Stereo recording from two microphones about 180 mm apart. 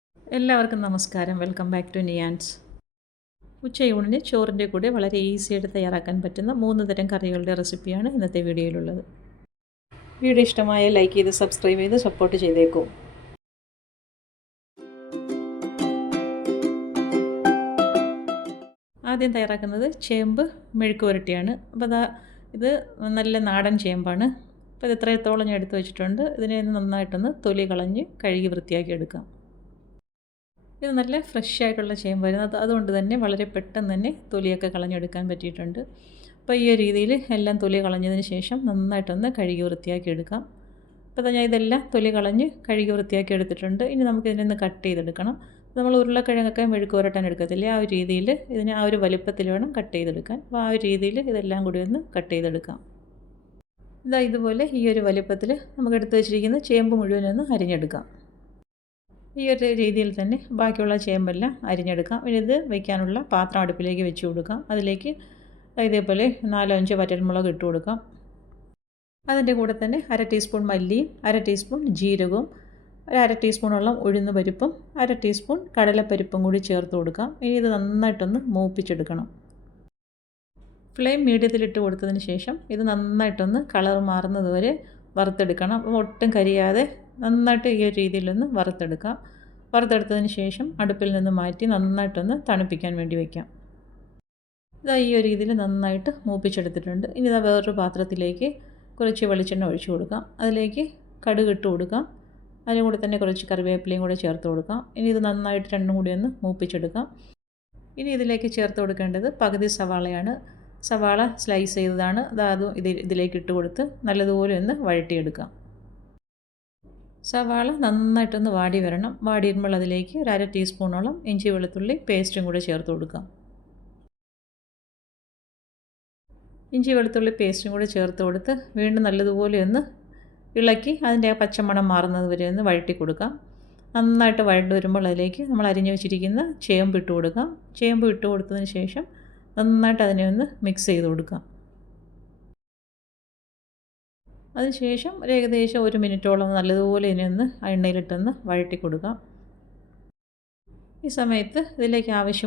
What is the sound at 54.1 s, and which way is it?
Speech, 50° left (ahead or behind).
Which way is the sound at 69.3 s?
45° left (ahead or behind).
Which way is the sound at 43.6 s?
50° left (ahead or behind).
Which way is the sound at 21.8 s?
55° left (ahead or behind).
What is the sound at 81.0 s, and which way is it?
Speech, 55° left (ahead or behind).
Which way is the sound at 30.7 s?
55° left (ahead or behind).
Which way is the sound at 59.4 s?
45° left (ahead or behind).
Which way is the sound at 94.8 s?
45° left (ahead or behind).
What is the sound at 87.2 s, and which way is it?
A woman's voice, 40° left (ahead or behind).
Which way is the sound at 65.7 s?
40° left (ahead or behind).